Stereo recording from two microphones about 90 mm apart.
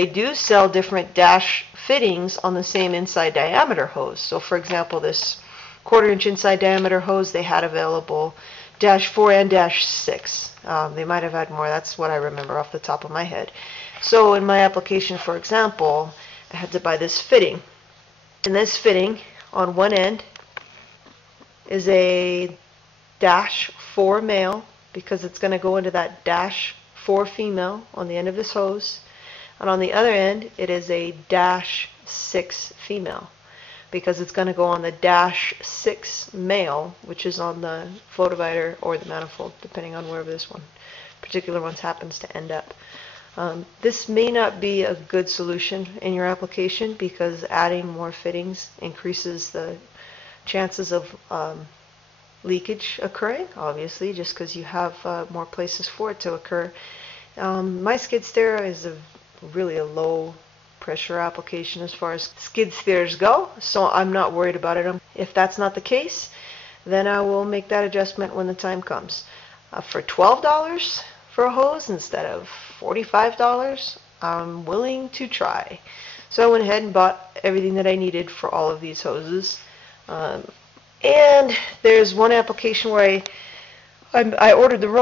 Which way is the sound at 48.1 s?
20° left (ahead or behind).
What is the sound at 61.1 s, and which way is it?
Speech, 5° left (ahead or behind).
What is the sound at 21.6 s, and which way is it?
A woman's voice, 15° left (ahead or behind).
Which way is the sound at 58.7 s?
20° left (ahead or behind).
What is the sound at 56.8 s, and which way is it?
Speech, 15° left (ahead or behind).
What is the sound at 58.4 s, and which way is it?
A woman's voice, 5° left (ahead or behind).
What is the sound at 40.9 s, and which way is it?
A woman's voice, 15° left (ahead or behind).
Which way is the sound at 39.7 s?
10° left (ahead or behind).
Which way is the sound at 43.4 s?
20° left (ahead or behind).